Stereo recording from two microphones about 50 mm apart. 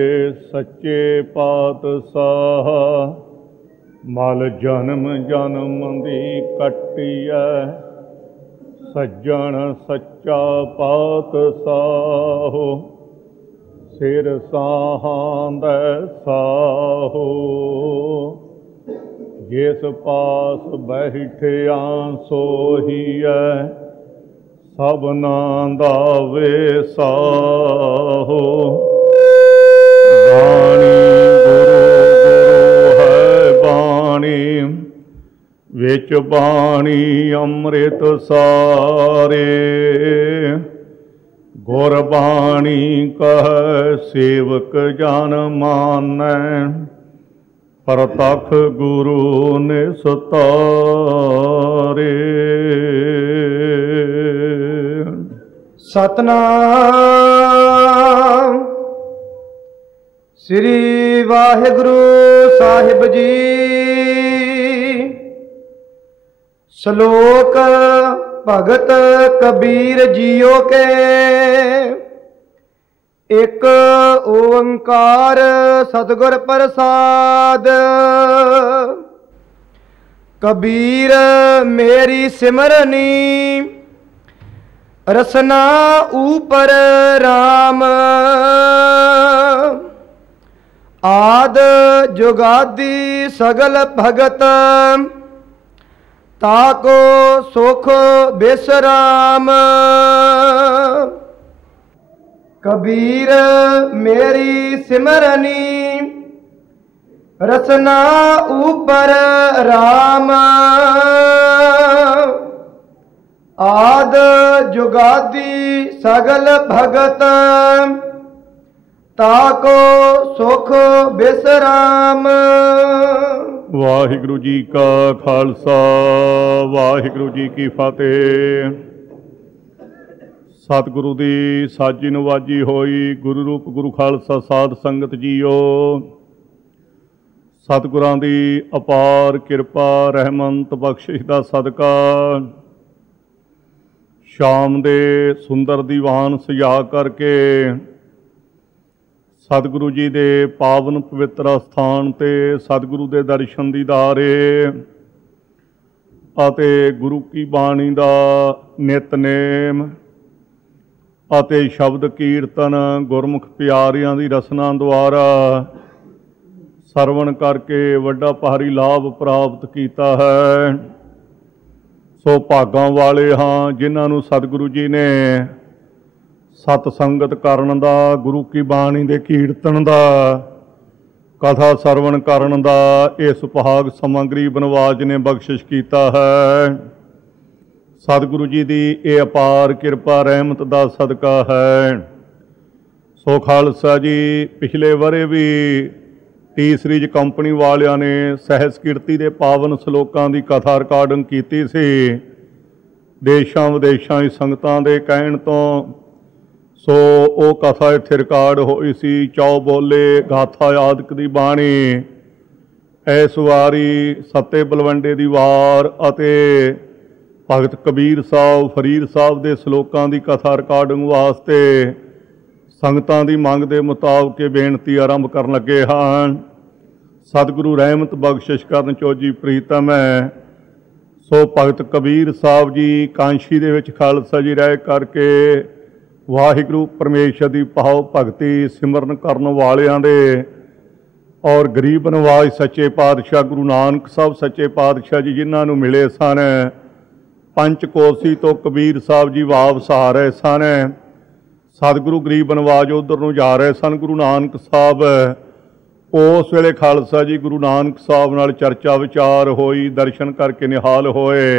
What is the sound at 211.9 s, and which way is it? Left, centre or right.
A man's voice, centre.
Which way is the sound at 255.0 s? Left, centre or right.
Right.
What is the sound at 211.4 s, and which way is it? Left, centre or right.
A man's voice, right.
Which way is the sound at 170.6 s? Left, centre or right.
Centre.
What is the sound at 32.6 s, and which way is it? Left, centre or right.
Music, right.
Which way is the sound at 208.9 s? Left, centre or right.
Centre.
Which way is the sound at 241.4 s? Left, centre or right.
Right.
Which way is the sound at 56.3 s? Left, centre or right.
Right.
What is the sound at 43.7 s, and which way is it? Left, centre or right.
Mantra, centre.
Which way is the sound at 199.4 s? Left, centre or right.
Centre.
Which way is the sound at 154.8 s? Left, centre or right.
Centre.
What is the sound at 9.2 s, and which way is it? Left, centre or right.
Mantra, centre.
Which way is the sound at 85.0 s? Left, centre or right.
Centre.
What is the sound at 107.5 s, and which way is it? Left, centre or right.
Music, centre.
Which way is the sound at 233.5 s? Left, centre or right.
Centre.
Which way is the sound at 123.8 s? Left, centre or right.
Right.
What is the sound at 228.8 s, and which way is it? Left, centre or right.
A man's voice, centre.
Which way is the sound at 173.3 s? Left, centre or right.
Centre.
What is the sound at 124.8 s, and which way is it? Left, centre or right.
A man's voice, right.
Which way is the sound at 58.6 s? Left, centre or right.
Centre.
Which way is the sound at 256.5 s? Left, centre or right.
Centre.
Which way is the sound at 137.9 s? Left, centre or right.
Right.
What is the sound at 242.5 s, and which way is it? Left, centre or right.
A man's voice, centre.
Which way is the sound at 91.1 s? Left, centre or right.
Centre.